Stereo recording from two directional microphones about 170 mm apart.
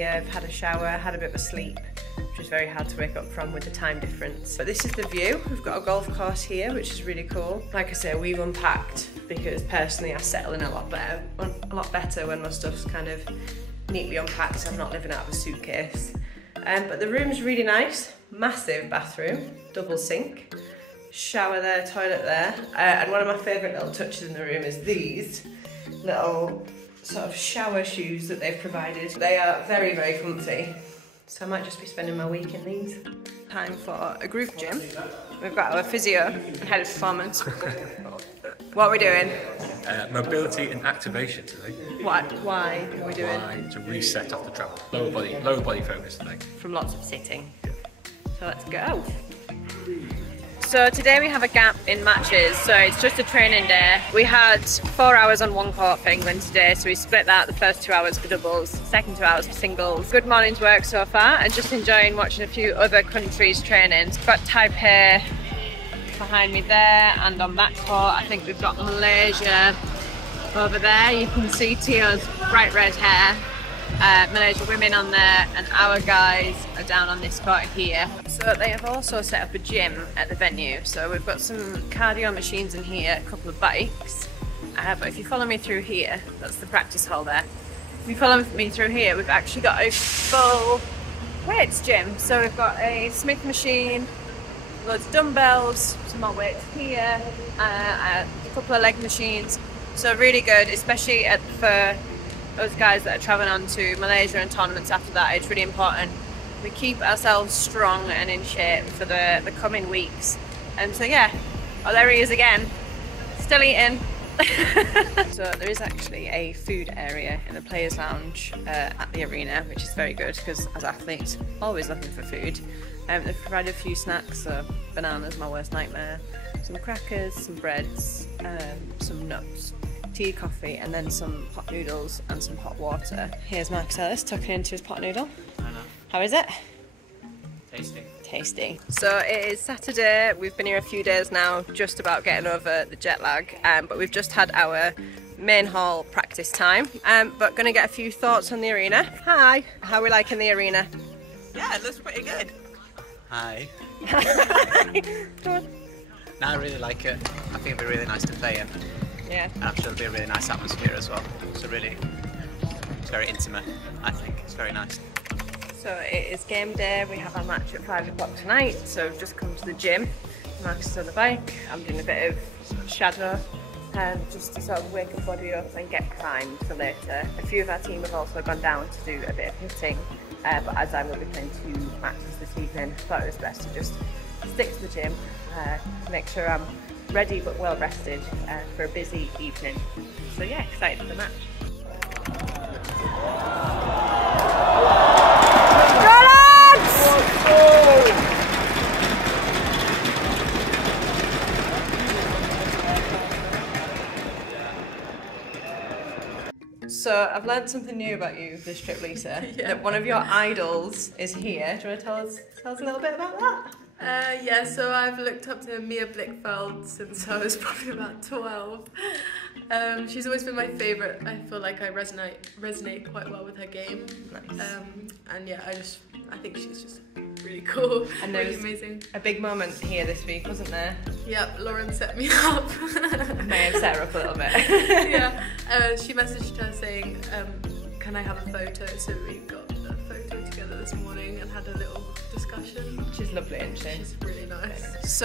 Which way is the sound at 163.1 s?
20° left (ahead or behind).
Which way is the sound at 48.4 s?
10° right (ahead or behind).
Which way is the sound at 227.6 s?
25° left (ahead or behind).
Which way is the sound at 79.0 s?
10° left (ahead or behind).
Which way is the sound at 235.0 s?
25° left (ahead or behind).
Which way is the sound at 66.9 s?
35° left (ahead or behind).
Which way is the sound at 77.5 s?
Centre (ahead or behind).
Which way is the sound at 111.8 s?
5° left (ahead or behind).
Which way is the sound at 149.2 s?
20° right (ahead or behind).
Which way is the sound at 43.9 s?
20° left (ahead or behind).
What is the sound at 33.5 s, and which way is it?
A woman's voice, centre (ahead or behind).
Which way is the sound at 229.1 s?
5° right (ahead or behind).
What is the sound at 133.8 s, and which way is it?
Speech, 35° left (ahead or behind).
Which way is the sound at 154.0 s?
40° right (ahead or behind).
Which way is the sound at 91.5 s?
10° right (ahead or behind).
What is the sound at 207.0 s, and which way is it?
Speech, 5° right (ahead or behind).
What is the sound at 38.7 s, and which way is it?
A woman's voice, 10° right (ahead or behind).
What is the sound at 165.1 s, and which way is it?
Typing, centre (ahead or behind).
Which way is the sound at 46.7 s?
5° right (ahead or behind).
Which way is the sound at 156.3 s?
30° left (ahead or behind).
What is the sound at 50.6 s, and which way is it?
Speech, 5° left (ahead or behind).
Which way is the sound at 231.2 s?
20° left (ahead or behind).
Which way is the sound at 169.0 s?
5° left (ahead or behind).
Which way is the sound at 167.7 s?
20° left (ahead or behind).